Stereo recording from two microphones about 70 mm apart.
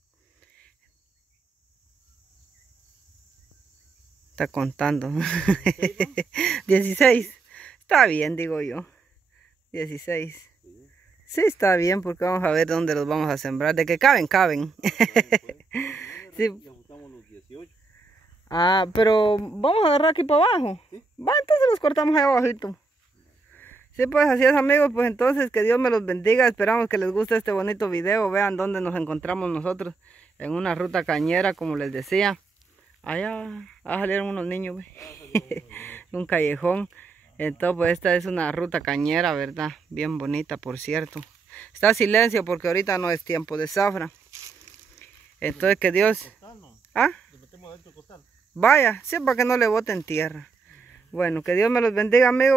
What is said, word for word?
Está contando. dieciséis. Está bien, digo yo. dieciséis. Sí, está bien, porque vamos a ver dónde los vamos a sembrar. De que caben, caben. Sí. Ah, pero vamos a agarrar aquí para abajo. ¿Sí? Va, entonces los cortamos ahí abajito. Sí, pues así es, amigos. Pues entonces que Dios me los bendiga. Esperamos que les guste este bonito video. Vean dónde nos encontramos nosotros. En una ruta cañera, como les decía. Allá salieron unos niños, ¿ve? Un callejón. Entonces, pues esta es una ruta cañera, ¿verdad? Bien bonita, por cierto. Está silencio porque ahorita no es tiempo de zafra. Entonces, que Dios... ¿Ah? Vaya, sí, para que no le boten tierra. Bueno, que Dios me los bendiga, amigos.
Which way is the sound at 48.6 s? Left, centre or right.
Left.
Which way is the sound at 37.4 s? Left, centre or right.
Left.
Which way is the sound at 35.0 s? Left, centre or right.
Left.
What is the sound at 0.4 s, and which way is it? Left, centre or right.
Cricket, centre.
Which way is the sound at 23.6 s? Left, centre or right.
Left.